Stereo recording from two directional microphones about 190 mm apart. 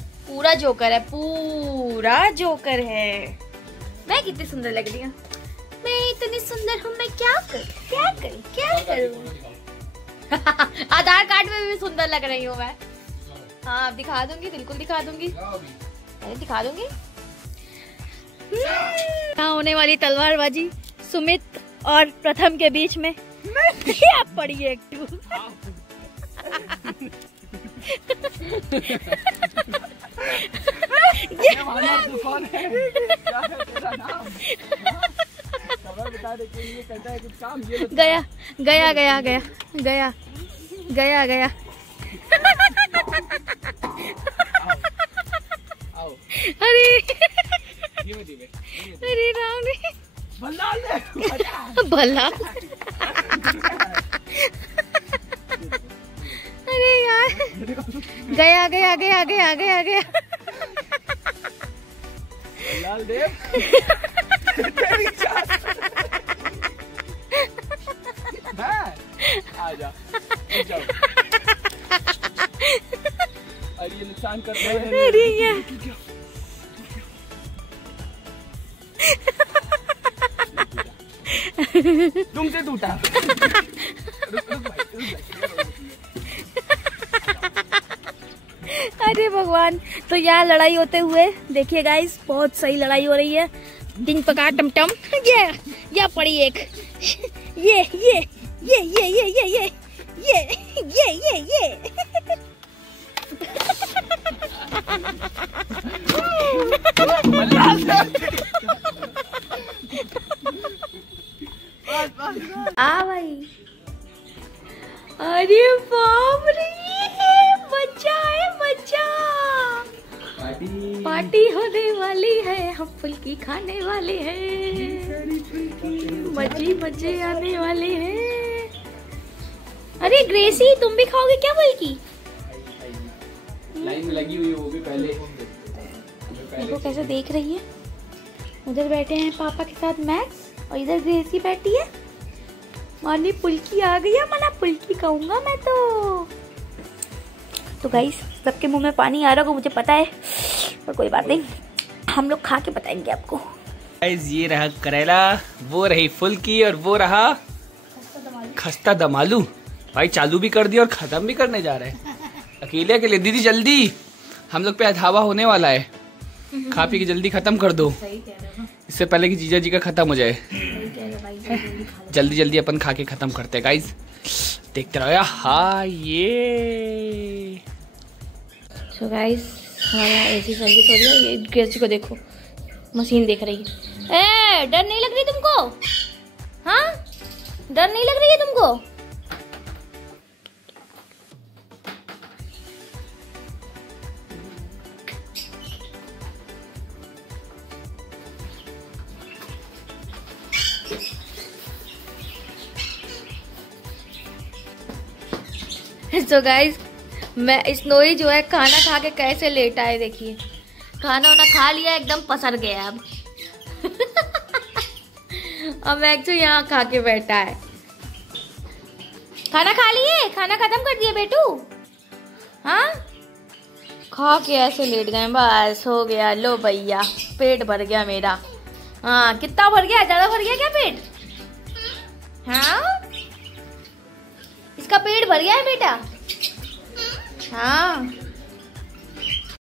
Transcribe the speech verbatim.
पूरा जोकर है, पूरा जोकर है। मैं कितनी सुंदर लग रही हूँ, मैं इतनी सुंदर हूँ, मैं क्या करूँ क्या करूँ क्या करूँ। आधार कार्ड में भी सुंदर लग रही हूँ मैं। हाँ अब दिखा दूंगी, बिल्कुल दिखा दूंगी, अरे दिखा दूंगी। यहाँ होने वाली तलवारबाजी सुमित और प्रथम के बीच में। आप पड़ी एक टू। तूफान है। क्या है तेरा नाम? बता दे कि ये करता है कुछ काम। ये गया गया गया गया गया गया गया। आओ। अरे अरे राम रे भला अरे यार गया गया गया गया गया गया लाल देव। आजा अरे ये नुकसान कर रहे हैं। अरे यार तुमसे टूटा। अरे भगवान, तो यहाँ लड़ाई होते हुए देखिए गाइस, बहुत सही लड़ाई हो रही है। दिन पकार टमटम। ये ये पड़ी एक। ये ये ये ये ये ये ये ये ये ये ये आ भाई। अरे बाप रे, मजा है मजा। पार्टी पार्टी होने वाली है, हम फुल्की खाने वाले हैं, मजे मजे आने वाले हैं। अरे ग्रेसी तुम भी खाओगे क्या फुल्की? लाइन में लगी हुई वो भी पहले। देखो कैसे देख रही है। उधर बैठे हैं पापा के साथ मैक्स और इधर ग्रेसी बैठी है। मानी फुल्की आ गई है, मना फुल्की खाऊंगा मैं तो। तो गाइस सबके मुंह में पानी आ रहा होगा मुझे पता है, पर कोई बात नहीं, हम लोग खा के बताएंगे आपको। गाइस ये रहा करेला, वो रही फुल्की और वो रहा खस्ता दम आलू। भाई चालू भी कर दिया और खत्म भी करने जा रहे हैं अकेले अकेले। दीदी जल्दी, हम लोग पे अधावा होने वाला है, खा पी के जल्दी खत्म कर दो इससे पहले कि जीजा जी का खत्म हो जाए। जल्दी जल्दी अपन खा के खत्म करते हैं गाइस, देखते रहो। हाँ ये सो गाइस हमारे यहाँ एसी सर्विस हो रही है। ये ग्रेसी को देखो, मशीन देख रही है। ए डर नहीं लग रही तुमको? हाँ डर नहीं लग रही है तुमको? तो गाइस मैं स्नोई जो है खाना खा के कैसे लेटा है, देखिए खाना वाना खा लिया, एकदम पसर गया अब। अब मैं तो यहाँ खा के बैठा है। खाना खा लिए, खाना खत्म कर दिए बेटू? हाँ खा के ऐसे लेट गए, बस हो गया। लो भैया पेट भर गया मेरा। हाँ कितना भर गया? ज्यादा भर गया क्या पेट? हाँ इसका पेट भर गया है बेटा। हाँ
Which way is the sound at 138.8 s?
Centre (ahead or behind).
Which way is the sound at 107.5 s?
10° right (ahead or behind).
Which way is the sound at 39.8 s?
15° right (ahead or behind).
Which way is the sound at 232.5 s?
Centre (ahead or behind).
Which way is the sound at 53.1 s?
10° left (ahead or behind).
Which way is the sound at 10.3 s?
Centre (ahead or behind).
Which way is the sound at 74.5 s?
5° left (ahead or behind).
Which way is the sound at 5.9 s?
5° right (ahead or behind).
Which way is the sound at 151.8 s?
5° right (ahead or behind).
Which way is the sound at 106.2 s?
5° left (ahead or behind).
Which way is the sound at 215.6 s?
10° left (ahead or behind).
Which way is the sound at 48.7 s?
5° right (ahead or behind).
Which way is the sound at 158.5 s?
5° left (ahead or behind).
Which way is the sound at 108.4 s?
15° left (ahead or behind).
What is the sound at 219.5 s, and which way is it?
A woman's voice, 5° left (ahead or behind).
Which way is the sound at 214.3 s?
10° right (ahead or behind).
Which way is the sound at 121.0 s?
5° left (ahead or behind).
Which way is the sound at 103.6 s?
10° left (ahead or behind).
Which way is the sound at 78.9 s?
15° right (ahead or behind).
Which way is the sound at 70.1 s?
5° left (ahead or behind).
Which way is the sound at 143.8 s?
10° right (ahead or behind).